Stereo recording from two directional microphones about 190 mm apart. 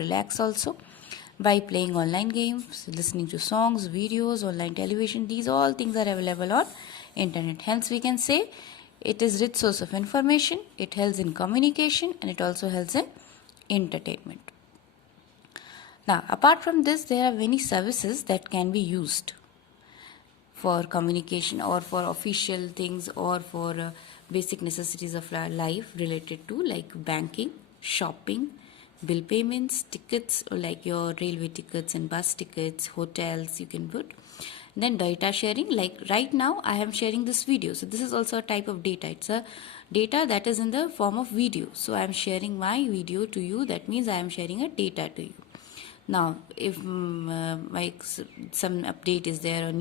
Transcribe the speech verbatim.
relax also by playing online games, listening to songs, videos, online television. These all things are available on internet. Hence we can say it is rich source of information, it helps in communication, and it also helps in entertainment. Now apart from this, there are many services that can be used for communication or for official things or for uh, basic necessities of life related to like banking, shopping, bill payments, tickets like your railway tickets and bus tickets, hotels you can put. Then data sharing, like right now I am sharing this video, so this is also a type of data. It's a data that is in the form of video, so I am sharing my video to you. That means I am sharing a data to you. Now if um, uh, like some update is there on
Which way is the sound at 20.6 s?
20° left (ahead or behind).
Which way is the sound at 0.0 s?
20° left (ahead or behind).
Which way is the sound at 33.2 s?
30° left (ahead or behind).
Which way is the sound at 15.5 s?
25° left (ahead or behind).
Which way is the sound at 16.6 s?
20° left (ahead or behind).